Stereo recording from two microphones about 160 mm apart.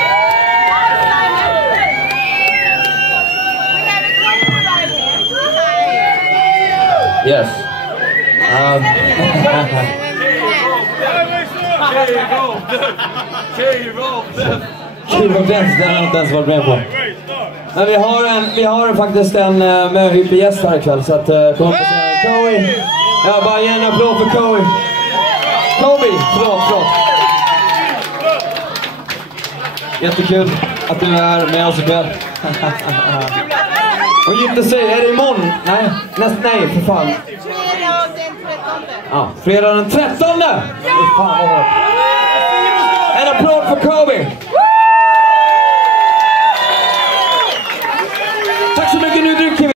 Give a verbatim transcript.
Yes. Um, Den har inte varit med på. Men vi har, en, vi har faktiskt en uh, möhipegäst här ikväll. Så att, uh, kom och se Coey. Ja, bara ge en applåd för Coey. Coey, förlåt, förlåt. Jättekul att du är med oss ikväll. Och gifte sig, är det imorgon? Nej, näst, nej, för fan. Ja, fredag den trettonde! Fan, vad en applåd för Coey! Tack så mycket, nu dricker vi!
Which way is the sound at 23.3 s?
45° left (ahead or behind).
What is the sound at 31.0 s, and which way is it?
A man's voice, 40° left (ahead or behind).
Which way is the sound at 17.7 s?
40° left (ahead or behind).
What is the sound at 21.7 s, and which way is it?
Speech, 50° right (ahead or behind).